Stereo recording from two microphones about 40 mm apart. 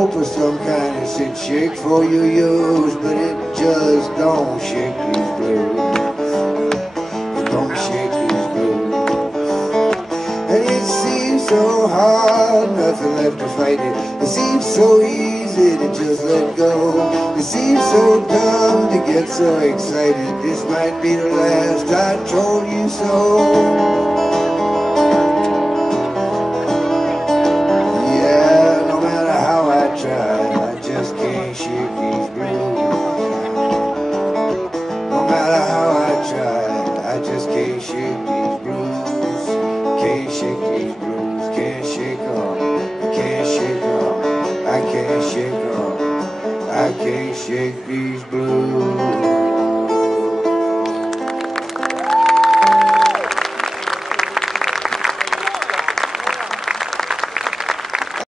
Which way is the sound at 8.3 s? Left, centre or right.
Centre.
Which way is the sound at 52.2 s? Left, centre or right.
Centre.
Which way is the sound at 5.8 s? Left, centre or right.
Centre.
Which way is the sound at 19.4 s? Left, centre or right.
Centre.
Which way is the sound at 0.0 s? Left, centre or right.
Centre.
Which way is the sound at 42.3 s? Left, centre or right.
Centre.